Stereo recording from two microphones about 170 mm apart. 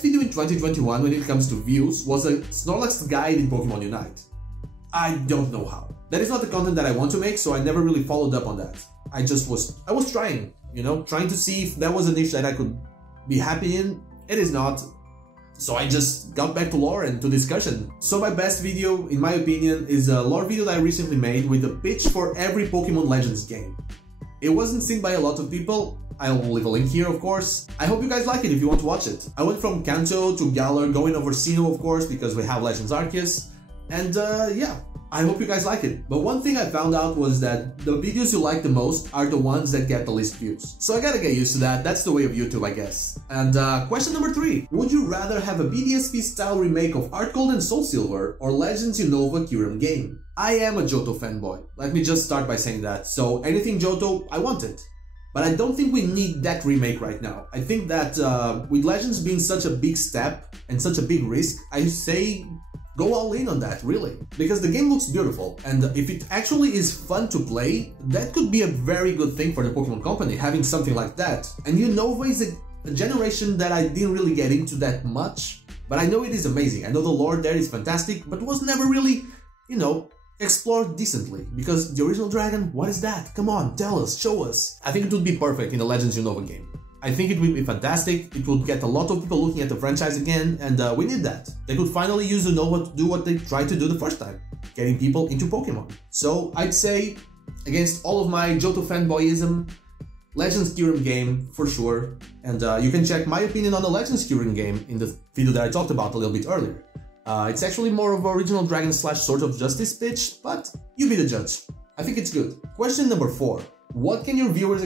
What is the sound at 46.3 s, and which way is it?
Speech, 15° right (ahead or behind).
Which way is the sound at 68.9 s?
10° right (ahead or behind).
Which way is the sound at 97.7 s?
5° right (ahead or behind).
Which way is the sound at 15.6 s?
15° right (ahead or behind).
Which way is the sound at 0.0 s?
5° right (ahead or behind).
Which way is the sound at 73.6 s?
15° right (ahead or behind).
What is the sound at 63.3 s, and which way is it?
Speech, 15° right (ahead or behind).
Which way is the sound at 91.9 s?
10° right (ahead or behind).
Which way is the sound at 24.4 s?
10° right (ahead or behind).